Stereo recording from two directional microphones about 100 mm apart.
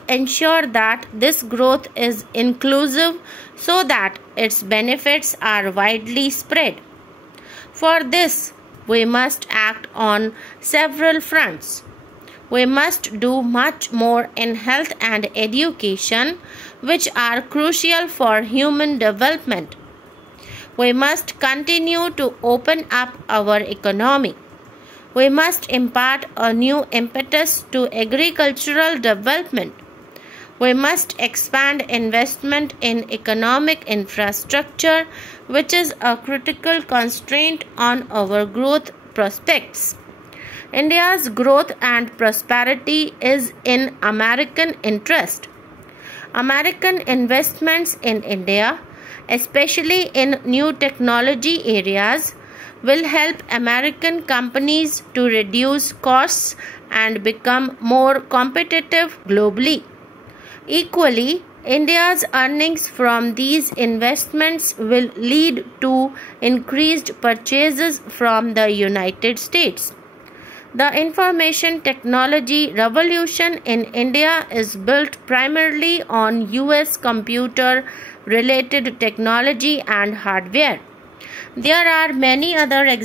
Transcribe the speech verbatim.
ensure that this growth is inclusive so that its benefits are widely spread. For this, we must act on several fronts. We must do much more in health and education, which are crucial for human development. We must continue to open up our economy. We must impart a new impetus to agricultural development. We must expand investment in economic infrastructure, which is a critical constraint on our growth prospects. India's growth and prosperity is in American interest. American investments in India, especially in new technology areas, will help American companies to reduce costs and become more competitive globally. Equally, India's earnings from these investments will lead to increased purchases from the United States. The information technology revolution in India is built primarily on U S computer-related technology and hardware. There are many other examples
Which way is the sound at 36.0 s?
20° left (ahead or behind).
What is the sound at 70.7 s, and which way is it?
A woman's voice, 20° left (ahead or behind).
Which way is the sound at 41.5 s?
15° left (ahead or behind).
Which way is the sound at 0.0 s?
15° left (ahead or behind).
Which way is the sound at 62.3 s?
15° left (ahead or behind).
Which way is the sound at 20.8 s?
10° left (ahead or behind).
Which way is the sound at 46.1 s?
20° left (ahead or behind).